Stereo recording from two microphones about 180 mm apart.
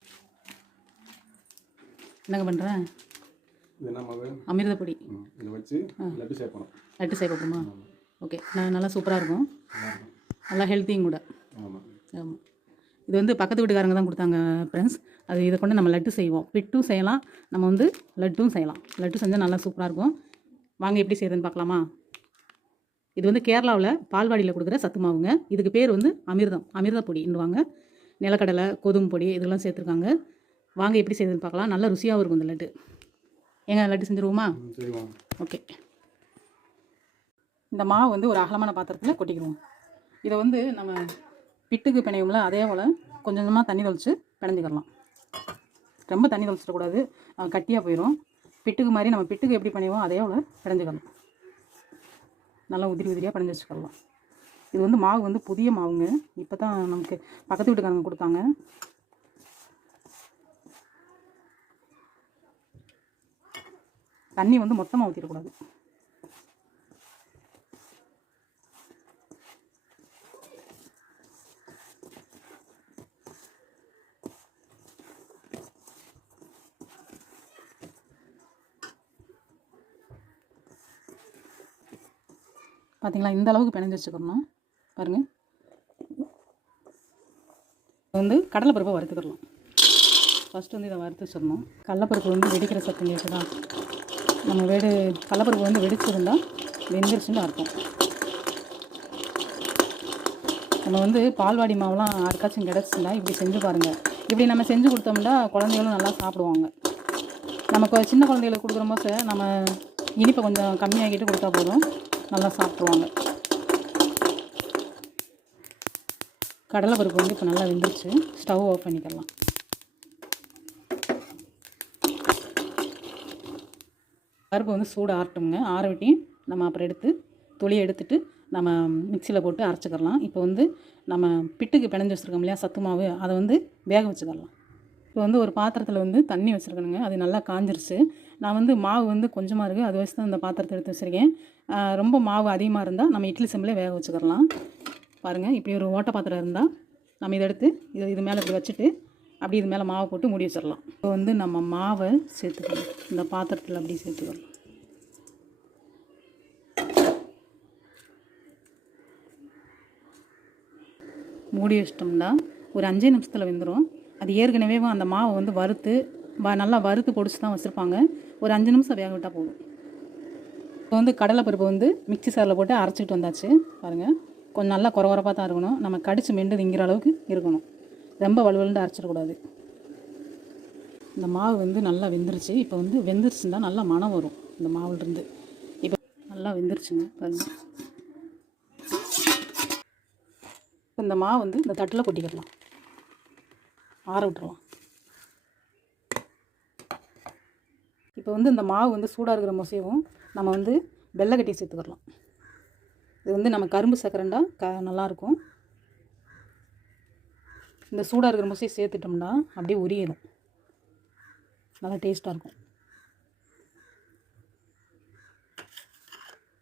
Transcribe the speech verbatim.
என்னங்க பண்ணுறேன்? அமிர்தப்பொடி இதை வச்சு லட்டு சேர்க்கணும். லட்டு சேர்க்கணுமா? ஓகே. நான் நல்லா சூப்பராக இருக்கும், நல்லா ஹெல்த்தியும் கூட. ஆமாம் ஆமாம். இது வந்து பக்கத்து வீட்டுக்காரங்க தான் கொடுத்தாங்க ஃப்ரெண்ட்ஸ். அது இதை கொண்டு நம்ம லட்டு செய்வோம். பிட்டும் செய்யலாம், நம்ம வந்து லட்டும் செய்யலாம். லட்டு செஞ்சால் நல்லா சூப்பராக இருக்கும். வாங்க எப்படி செய்யுதுன்னு பார்க்கலாமா? இது வந்து கேரளாவில் பால்வாடியில் கொடுக்குற சத்து மாவுங்க. இதுக்கு பேர் வந்து அமிர்தம், அமிர்த பொடின்னுவாங்க. நிலக்கடலை, கோதுமை பொடி இதெல்லாம் சேர்த்துருக்காங்க. வாங்க எப்படி செய்யுதுன்னு பார்க்கலாம். நல்லா ருசியாகவும் இருக்கும் இந்த லட்டு. ஏங்க லட்டு செஞ்சுருவோமா? ஓகே. இந்த மாவு வந்து ஒரு அகலமான பாத்திரத்தில் கொட்டிக்கிடுவோம். இதை வந்து நம்ம பிட்டுக்கு பிணையும்ல, அதே போல் கொஞ்சம் கொஞ்சமாக தண்ணி தெளித்து பிணைஞ்சிக்கலாம். ரொம்ப தண்ணி தெளிச்சிடக்கூடாது, கட்டியாக போயிடும். பிட்டுக்கு மாதிரி நம்ம பிட்டுக்கு எப்படி பிணைவோம் அதே போல் பிணைஞ்சிக்கலாம். நல்லா உதிரி உதிரியாக பிணைஞ்சி வச்சுக்கலாம். இது வந்து மாவு வந்து புதிய மாவுங்க. இப்போ தான் நமக்கு பக்கத்து வீட்டுக்காரங்க கொடுத்தாங்க. தண்ணி வந்து மொத்தமாக ஊற்றிடக்கூடாது. பார்த்தீங்களா, இந்த அளவுக்கு பிணைஞ்சு வச்சுக்கணும். பாருங்கள், வந்து கடலைப்பருப்பை வறுத்துக்கிடலாம். ஃபஸ்ட்டு வந்து இதை வறுத்து வச்சிடணும். கடலைப்பருப்பு வந்து வெடிக்கிற சத்தம் கேட்குதா? நம்ம வெடு கடலைப்பருப்பு வந்து வெடிச்சிருந்தால் வெந்துருச்சுன்னு அர்த்தம். நம்ம வந்து பால்வாடி மாவுலாம் யாருக்காச்சும் கிடச்சிருந்தா இப்படி செஞ்சு பாருங்கள். இப்படி நம்ம செஞ்சு கொடுத்தோம்னா குழந்தைகளும் நல்லா சாப்பிடுவாங்க. நமக்கு சின்ன குழந்தைகளுக்கு கொடுக்குற போது நம்ம இனிப்பை கொஞ்சம் கம்மியாகிட்டு கொடுத்தா போதும், நல்லா சாப்பிடுவாங்க. கடலைப்பருப்பு வந்து இப்போ நல்லா வெந்துருச்சு. ஸ்டவ் ஆஃப் பண்ணிக்கலாம். பருப்பு வந்து சூடு ஆறட்டுங்க. ஆற விட்டி நம்ம அப்புறம் எடுத்து தொலியை எடுத்துட்டு நம்ம மிக்சியில் போட்டு அரைச்சிக்கலாம். இப்போ வந்து நம்ம பிட்டுக்கு பிணைஞ்சு வச்சுருக்கோம் இல்லையா சத்து மாவு, அதை வந்து வேக வச்சுக்கலாம். இப்போ வந்து ஒரு பாத்திரத்தில் வந்து தண்ணி வச்சுருக்கணுங்க. அது நல்லா காஞ்சிருச்சு. நான் வந்து மாவு வந்து கொஞ்சமாக இருக்குது, அது வச்சு தான் இந்த பாத்திரத்தை எடுத்து வச்சுருக்கேன். ரொம்ப மாவு அதிகமாக இருந்தால் நம்ம இட்லி செம்பில் வேக வச்சுக்கலாம். பாருங்கள், இப்படி ஒரு ஓட்டை பாத்திரம் இருந்தால் நம்ம இதை எடுத்து இது இது மேலே இப்படி வச்சுட்டு அப்படி இது மேலே மாவை போட்டு மூடி வச்சிடலாம். இப்போ வந்து நம்ம மாவை சேர்த்துக்கலாம். இந்த பாத்திரத்தில் அப்படி சேர்த்துக்கலாம். மூடி வச்சிட்டோம்னா ஒரு அஞ்சே நிமிஷத்தில் வெந்துடும். அது ஏற்கனவே அந்த மாவை வந்து வறுத்து வ நல்லா வறுத்து பொடிச்சு தான் வச்சுருப்பாங்க. ஒரு அஞ்சு நிமிஷம் வேக விட்டால் போதும். இப்போ வந்து கடலைப்பருப்பு வந்து மிக்சி சாரில் போட்டு அரைச்சிக்கிட்டு வந்தாச்சு. பாருங்கள், கொஞ்சம் நல்லா குறை குறைப்பாக தான் இருக்கணும். நம்ம கடிச்சு மெண்டு திங்கிற அளவுக்கு இருக்கணும். ரொம்ப வலுவலுண்டு அரைச்சிடக்கூடாது. இந்த மாவு வந்து நல்லா வெந்துருச்சு. இப்போ வந்து வெந்துருச்சுன்னா நல்லா மணம் வரும் இந்த மாவுலேருந்து. இப்போ நல்லா வெந்துருச்சுங்க பாருங்கள். இப்போ இந்த மாவு வந்து இந்த தட்டில் கொட்டிக்கிடலாம், ஆற விட்டுருலாம். இப்போ வந்து இந்த மாவு வந்து சூடாக இருக்கிற மொசையும் நம்ம வந்து வெள்ளை கட்டி சேர்த்துக்கிடலாம். இது வந்து நம்ம கரும்பு சக்கரைண்டா க நல்லாயிருக்கும். இந்த சூடாக இருக்கிற மொசையை சேர்த்துட்டோம்னா அப்படியே உரியிடும், நல்லா டேஸ்ட்டாக இருக்கும்.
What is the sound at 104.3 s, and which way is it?
A woman's voice, 10° right (ahead or behind).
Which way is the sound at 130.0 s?
5° right (ahead or behind).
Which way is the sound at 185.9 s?
5° right (ahead or behind).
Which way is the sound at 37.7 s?
25° right (ahead or behind).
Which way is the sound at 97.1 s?
5° right (ahead or behind).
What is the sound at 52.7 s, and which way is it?
Speech, 15° right (ahead or behind).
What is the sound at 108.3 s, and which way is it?
Speech, 5° right (ahead or behind).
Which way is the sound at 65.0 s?
10° right (ahead or behind).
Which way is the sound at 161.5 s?
10° right (ahead or behind).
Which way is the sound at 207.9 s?
10° right (ahead or behind).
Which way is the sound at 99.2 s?
5° left (ahead or behind).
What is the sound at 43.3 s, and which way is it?
Speech, 25° right (ahead or behind).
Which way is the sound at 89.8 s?
5° left (ahead or behind).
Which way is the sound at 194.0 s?
Centre (ahead or behind).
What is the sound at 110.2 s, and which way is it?
Speech, 10° right (ahead or behind).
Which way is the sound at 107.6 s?
Centre (ahead or behind).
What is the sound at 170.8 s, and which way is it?
Speech, centre (ahead or behind).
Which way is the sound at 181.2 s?
20° right (ahead or behind).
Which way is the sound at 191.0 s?
10° right (ahead or behind).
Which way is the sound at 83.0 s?
25° right (ahead or behind).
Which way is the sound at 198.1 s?
10° right (ahead or behind).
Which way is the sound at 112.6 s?
5° left (ahead or behind).